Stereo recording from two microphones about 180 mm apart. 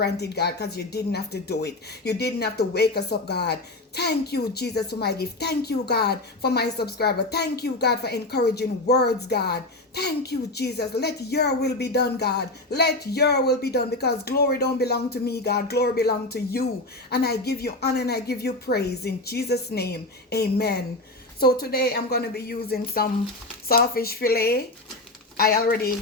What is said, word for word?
granted, God, because you didn't have to do it. You didn't have to wake us up, God. Thank you, Jesus, for my gift. Thank you, God, for my subscriber. Thank you, God, for encouraging words, God. Thank you, Jesus. Let your will be done, God. Let your will be done, because glory don't belong to me, God. Glory belong to you. And I give you honor and I give you praise in Jesus' name. Amen. So today I'm going to be using some sawfish fillet. I already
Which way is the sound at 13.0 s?
65° left (ahead or behind).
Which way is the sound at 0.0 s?
65° left (ahead or behind).